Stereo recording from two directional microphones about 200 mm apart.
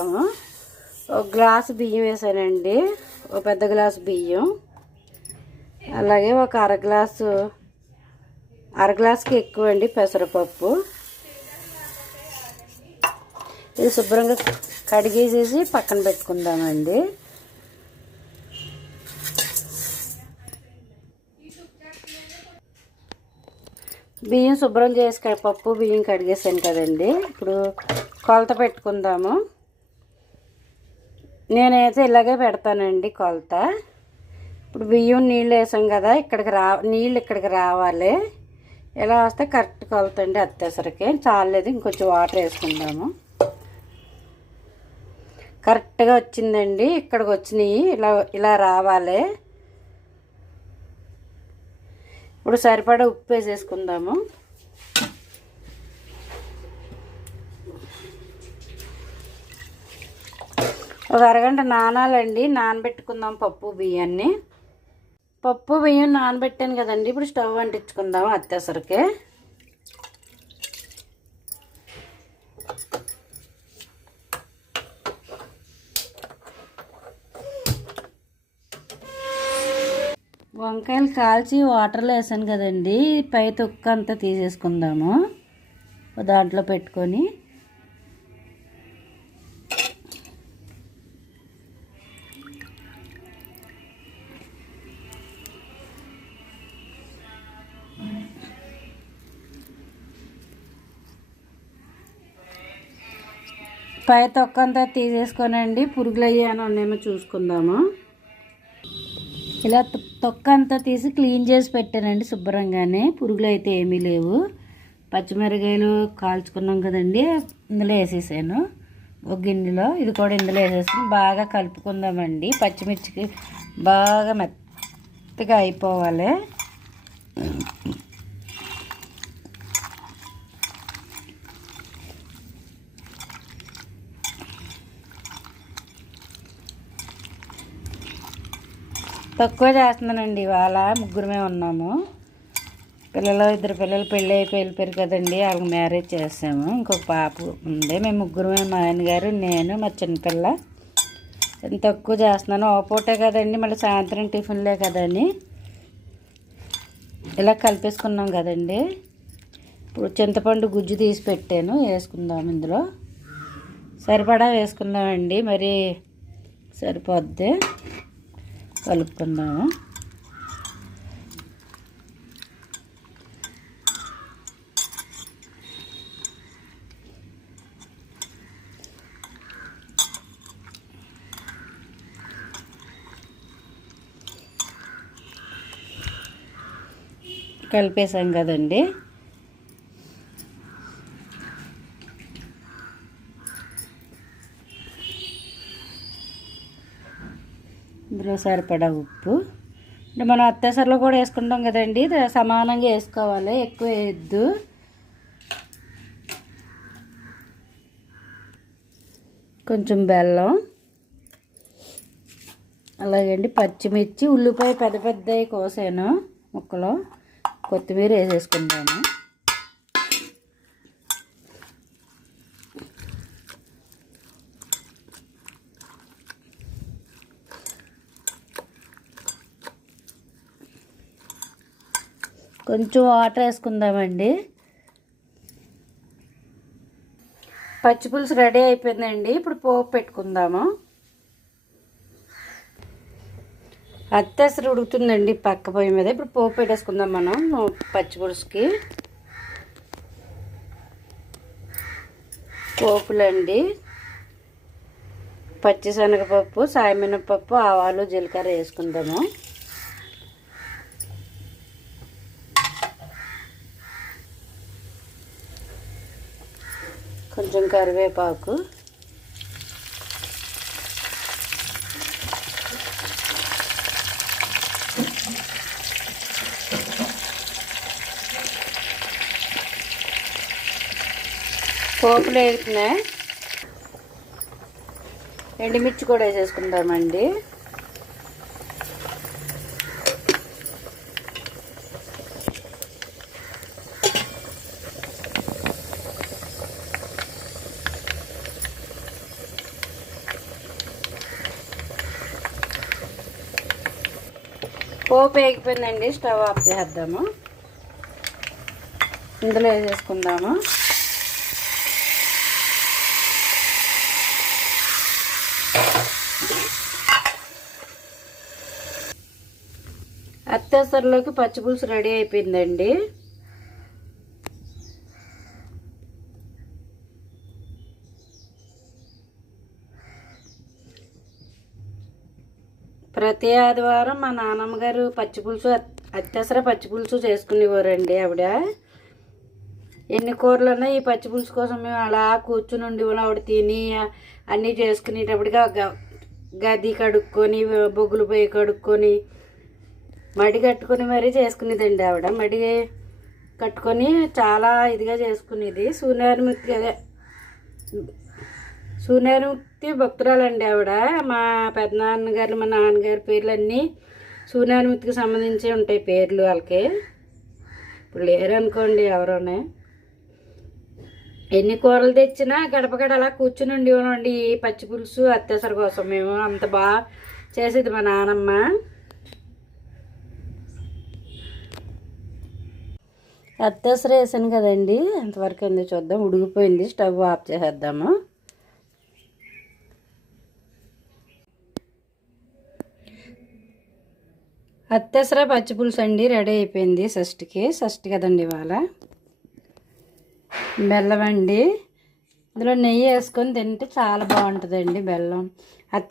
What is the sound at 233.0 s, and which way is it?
A woman's voice, 5° left (ahead or behind).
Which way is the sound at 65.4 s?
15° left (ahead or behind).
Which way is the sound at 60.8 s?
5° left (ahead or behind).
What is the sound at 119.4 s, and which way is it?
Cutlery, 5° left (ahead or behind).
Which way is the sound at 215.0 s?
10° left (ahead or behind).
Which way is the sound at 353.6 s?
15° left (ahead or behind).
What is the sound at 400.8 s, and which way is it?
Speech, 15° left (ahead or behind).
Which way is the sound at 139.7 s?
35° left (ahead or behind).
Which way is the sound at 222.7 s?
10° left (ahead or behind).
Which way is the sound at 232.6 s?
10° left (ahead or behind).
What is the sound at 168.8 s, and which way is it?
A woman's voice, 10° left (ahead or behind).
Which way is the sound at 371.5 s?
Centre (ahead or behind).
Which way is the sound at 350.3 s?
10° left (ahead or behind).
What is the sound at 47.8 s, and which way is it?
Speech, centre (ahead or behind).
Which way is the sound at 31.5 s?
15° left (ahead or behind).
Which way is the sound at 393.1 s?
Centre (ahead or behind).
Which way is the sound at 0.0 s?
10° left (ahead or behind).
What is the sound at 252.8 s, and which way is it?
A woman's voice, 5° left (ahead or behind).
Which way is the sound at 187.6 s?
10° left (ahead or behind).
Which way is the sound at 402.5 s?
25° left (ahead or behind).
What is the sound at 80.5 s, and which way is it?
A woman's voice, 15° left (ahead or behind).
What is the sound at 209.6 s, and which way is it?
Speech, 5° left (ahead or behind).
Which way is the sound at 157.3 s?
10° left (ahead or behind).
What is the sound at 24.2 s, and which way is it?
A woman's voice, 15° left (ahead or behind).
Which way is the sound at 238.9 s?
15° left (ahead or behind).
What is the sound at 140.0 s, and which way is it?
Cutlery, 10° left (ahead or behind).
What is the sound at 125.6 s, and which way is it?
Cutlery, 10° left (ahead or behind).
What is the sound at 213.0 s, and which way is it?
Speech, 15° left (ahead or behind).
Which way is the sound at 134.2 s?
10° left (ahead or behind).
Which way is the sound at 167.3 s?
15° left (ahead or behind).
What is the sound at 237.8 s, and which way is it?
Speech, 10° left (ahead or behind).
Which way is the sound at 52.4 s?
5° left (ahead or behind).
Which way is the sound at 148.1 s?
10° left (ahead or behind).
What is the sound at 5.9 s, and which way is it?
A woman's voice, 5° left (ahead or behind).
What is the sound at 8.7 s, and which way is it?
A woman's voice, 5° left (ahead or behind).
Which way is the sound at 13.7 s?
10° left (ahead or behind).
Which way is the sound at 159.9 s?
10° left (ahead or behind).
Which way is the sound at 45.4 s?
5° left (ahead or behind).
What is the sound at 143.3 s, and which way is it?
Speech, centre (ahead or behind).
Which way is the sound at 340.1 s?
Centre (ahead or behind).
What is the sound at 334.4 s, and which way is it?
Speech, 5° right (ahead or behind).